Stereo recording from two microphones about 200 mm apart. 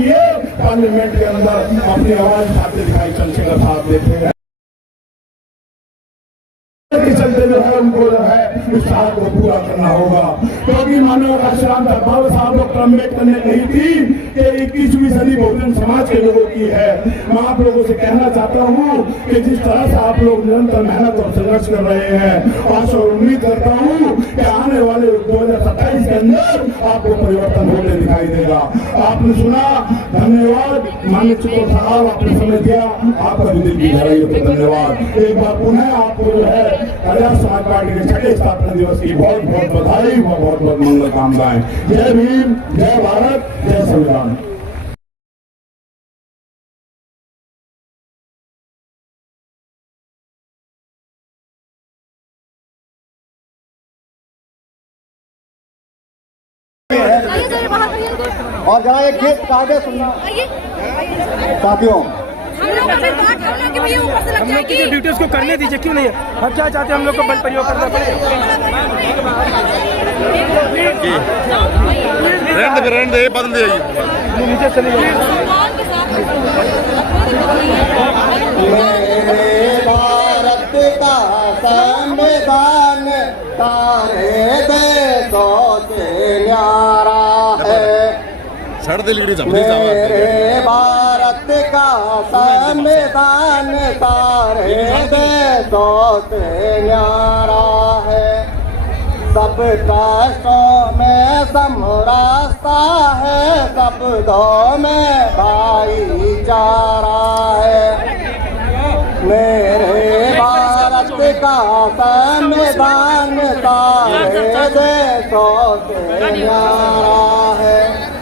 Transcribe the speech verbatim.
Parliament के अंदर अपनी आवाज उठाते दिखाई चंद्रशेखर साहब देते हैं चलते जो है उनको जो है उस साहब को पूरा करना होगा, क्योंकि मानव आश्रम बाबा साहब डॉक्टर अम्बेडकर ने कही थी कि इक्कीसवीं सदी बहुजन समाज के लोगों की है। मैं आप लोगों से कहना चाहता हूँ कि जिस तरह से आप लोग निरंतर मेहनत और संघर्ष कर रहे हैं, आशा और उम्मीद करता हूँ कि आने वाले दो हजार सत्ताईस के अंदर आपको परिवर्तन होते दिखाई देगा। आपने सुना, धन्यवाद माननीय चित्तौड़ साहब, आपने समय दिया, आपका भी दिल की गहराइयों से धन्यवाद। एक बार पुनः आपको जो है आजाद समाज पार्टी के छठे स्थापना दिवस की बहुत बहुत बधाई व बहुत बहुत मंगल कामनाएं। जय भीम, जय भारत, जय संविधान। और जरा एक गीत गा दे सुनना साथियों। हम लोग की ड्यूटीज को करने दीजिए, क्यों नहीं? हम क्या चाहते हैं, हम लोग को बल प्रयोग करना पड़ेगा। नीचे चलिए। भारत का संविधान सारे देशों से न्यारा है, मेरे भारत का संविधान सारे देशों से न्यारा है। सब कष्टों में समरसता है, शब्दों में भाईचारा है। मेरे भारत का संविधान सारे देशों से न्यारा है।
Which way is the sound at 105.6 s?
30° left (ahead or behind).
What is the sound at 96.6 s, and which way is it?
Music, 30° left (ahead or behind).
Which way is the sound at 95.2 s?
30° left (ahead or behind).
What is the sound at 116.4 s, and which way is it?
Chant, 35° left (ahead or behind).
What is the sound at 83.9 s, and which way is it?
Music, 30° left (ahead or behind).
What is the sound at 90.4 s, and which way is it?
Music, 30° left (ahead or behind).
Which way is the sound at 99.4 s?
30° left (ahead or behind).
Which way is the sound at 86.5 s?
25° left (ahead or behind).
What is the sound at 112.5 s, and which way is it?
Music, 30° left (ahead or behind).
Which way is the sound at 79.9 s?
35° left (ahead or behind).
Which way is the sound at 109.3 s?
30° left (ahead or behind).